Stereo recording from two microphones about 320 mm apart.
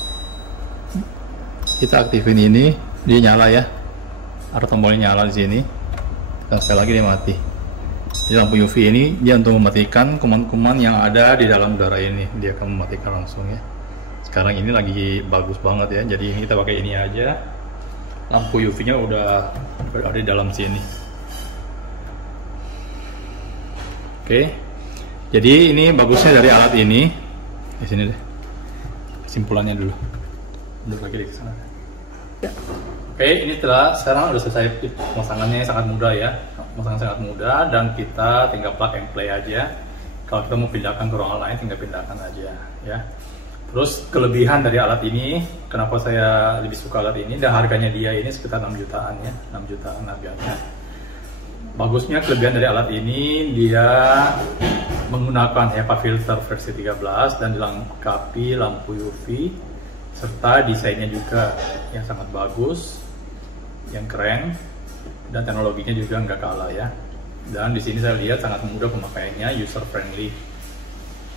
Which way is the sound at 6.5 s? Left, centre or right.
Right.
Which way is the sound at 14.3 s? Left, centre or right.
Right.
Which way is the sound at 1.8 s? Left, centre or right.
Right.